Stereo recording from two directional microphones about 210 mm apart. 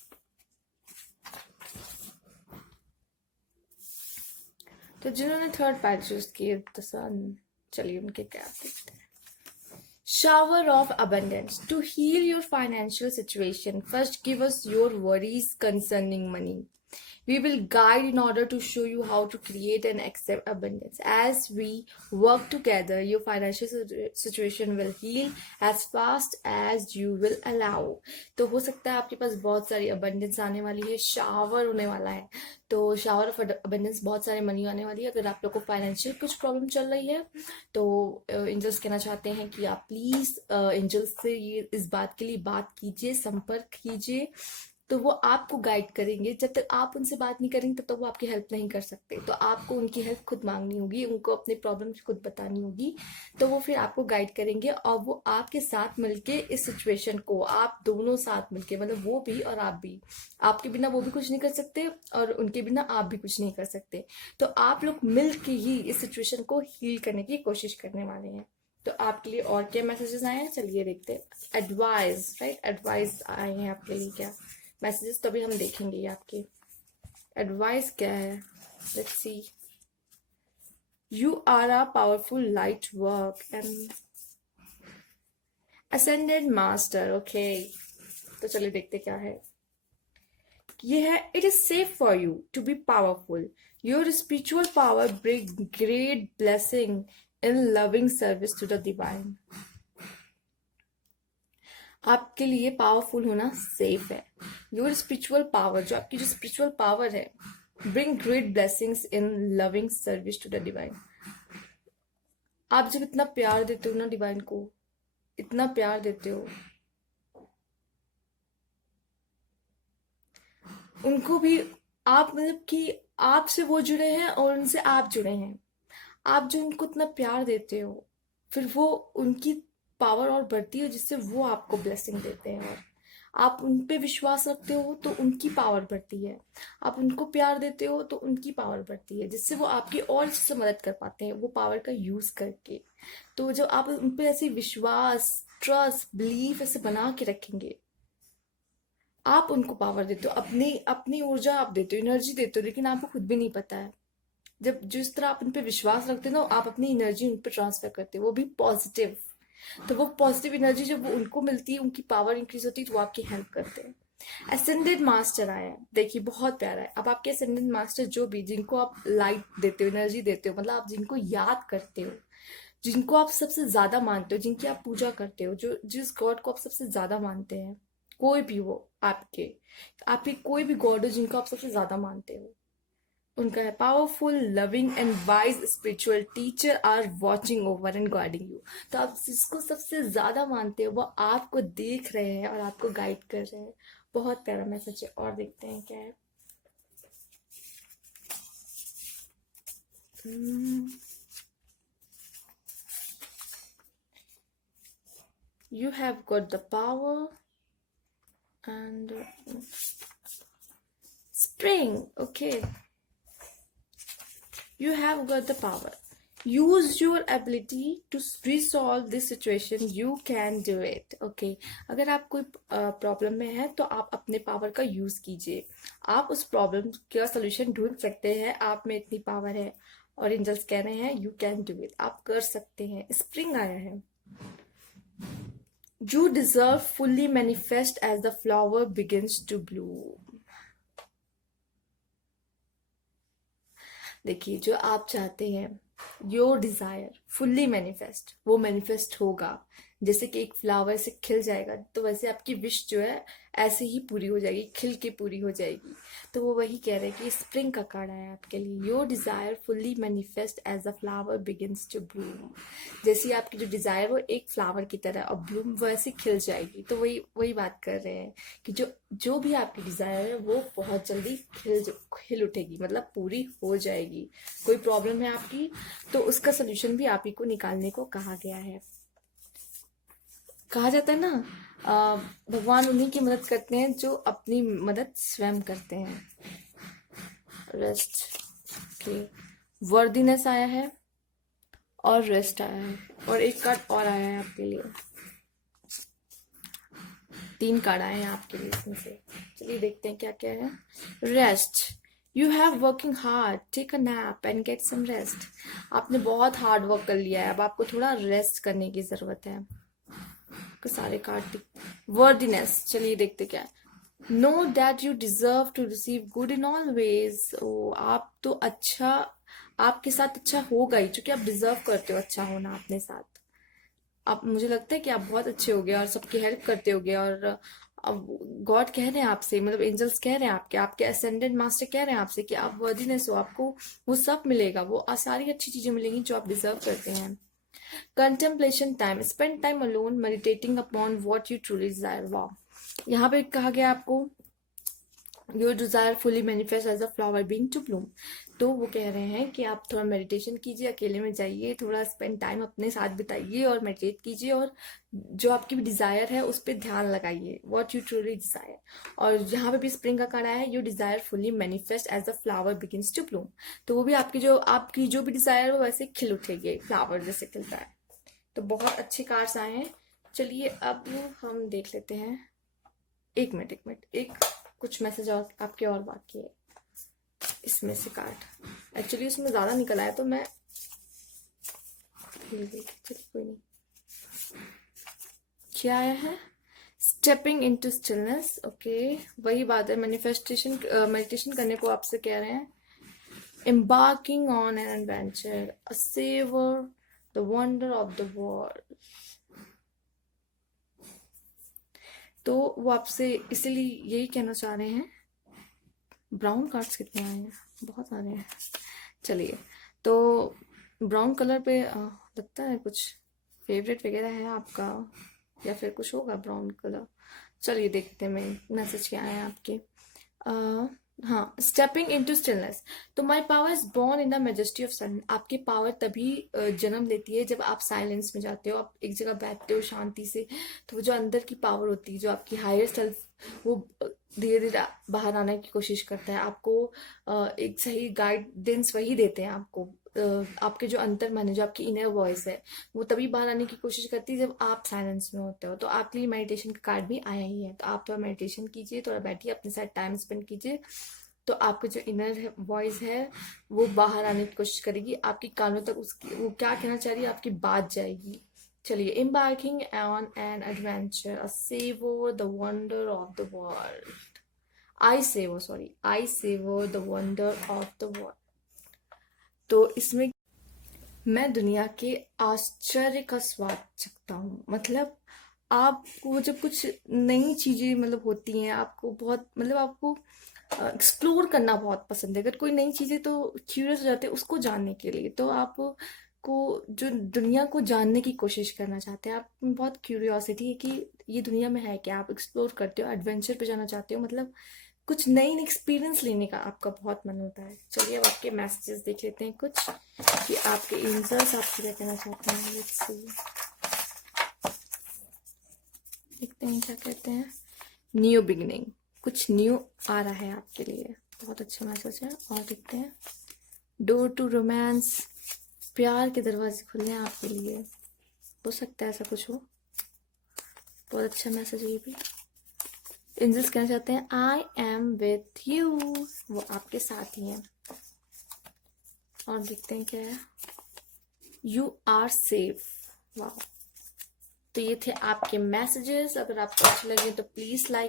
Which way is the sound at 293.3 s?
55° left (ahead or behind).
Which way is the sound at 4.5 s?
50° left (ahead or behind).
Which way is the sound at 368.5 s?
50° left (ahead or behind).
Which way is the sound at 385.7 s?
50° left (ahead or behind).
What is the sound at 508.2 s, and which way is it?
Speech, 50° left (ahead or behind).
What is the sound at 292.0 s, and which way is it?
Speech, 40° left (ahead or behind).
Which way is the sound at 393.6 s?
50° left (ahead or behind).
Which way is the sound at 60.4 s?
50° left (ahead or behind).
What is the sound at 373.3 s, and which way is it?
A woman's voice, 50° left (ahead or behind).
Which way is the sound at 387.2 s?
50° left (ahead or behind).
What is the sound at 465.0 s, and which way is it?
A woman's voice, 50° left (ahead or behind).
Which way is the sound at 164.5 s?
50° left (ahead or behind).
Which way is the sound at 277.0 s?
50° left (ahead or behind).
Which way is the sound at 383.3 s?
50° left (ahead or behind).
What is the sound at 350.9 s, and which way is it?
A woman's voice, 50° left (ahead or behind).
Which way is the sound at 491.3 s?
50° left (ahead or behind).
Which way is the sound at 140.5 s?
50° left (ahead or behind).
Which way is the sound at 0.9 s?
25° left (ahead or behind).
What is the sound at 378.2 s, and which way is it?
Speech, 55° left (ahead or behind).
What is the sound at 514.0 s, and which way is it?
Speech, 50° left (ahead or behind).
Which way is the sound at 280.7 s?
50° left (ahead or behind).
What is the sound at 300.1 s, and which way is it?
Speech, 50° left (ahead or behind).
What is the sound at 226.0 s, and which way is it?
Speech, 50° left (ahead or behind).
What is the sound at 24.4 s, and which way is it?
Speech, 50° left (ahead or behind).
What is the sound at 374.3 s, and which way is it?
Speech, 50° left (ahead or behind).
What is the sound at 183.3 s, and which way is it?
A woman's voice, 50° left (ahead or behind).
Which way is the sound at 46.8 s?
50° left (ahead or behind).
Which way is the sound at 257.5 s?
50° left (ahead or behind).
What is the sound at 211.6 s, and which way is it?
Speech, 50° left (ahead or behind).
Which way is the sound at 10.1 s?
50° left (ahead or behind).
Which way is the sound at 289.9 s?
50° left (ahead or behind).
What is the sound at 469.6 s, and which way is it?
A woman's voice, 50° left (ahead or behind).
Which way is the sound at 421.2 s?
50° left (ahead or behind).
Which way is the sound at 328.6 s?
50° left (ahead or behind).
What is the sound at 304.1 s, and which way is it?
A woman's voice, 50° left (ahead or behind).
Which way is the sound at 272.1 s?
50° left (ahead or behind).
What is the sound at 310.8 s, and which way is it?
A woman's voice, 50° left (ahead or behind).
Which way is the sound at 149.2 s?
50° left (ahead or behind).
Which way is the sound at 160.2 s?
50° left (ahead or behind).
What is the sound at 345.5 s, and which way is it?
Speech, 50° left (ahead or behind).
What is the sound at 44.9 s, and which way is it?
Speech, 50° left (ahead or behind).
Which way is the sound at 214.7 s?
50° left (ahead or behind).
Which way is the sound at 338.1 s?
50° left (ahead or behind).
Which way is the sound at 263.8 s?
50° left (ahead or behind).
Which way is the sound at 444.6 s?
50° left (ahead or behind).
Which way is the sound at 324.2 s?
50° left (ahead or behind).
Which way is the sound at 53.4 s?
50° left (ahead or behind).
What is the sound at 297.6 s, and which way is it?
Speech, 50° left (ahead or behind).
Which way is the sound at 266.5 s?
50° left (ahead or behind).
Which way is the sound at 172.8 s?
50° left (ahead or behind).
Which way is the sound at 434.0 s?
50° left (ahead or behind).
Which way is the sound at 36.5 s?
50° left (ahead or behind).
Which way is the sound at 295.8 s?
15° right (ahead or behind).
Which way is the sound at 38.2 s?
50° left (ahead or behind).